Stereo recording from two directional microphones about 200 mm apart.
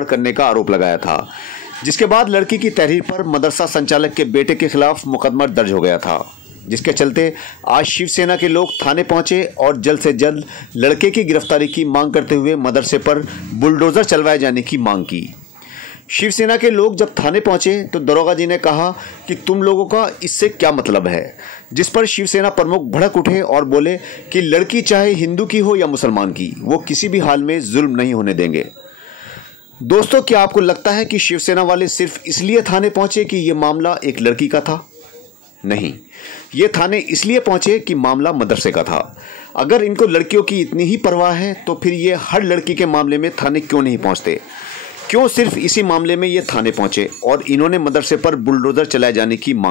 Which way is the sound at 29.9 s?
40° left (ahead or behind).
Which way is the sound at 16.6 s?
40° left (ahead or behind).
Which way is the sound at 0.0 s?
40° left (ahead or behind).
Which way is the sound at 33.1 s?
40° left (ahead or behind).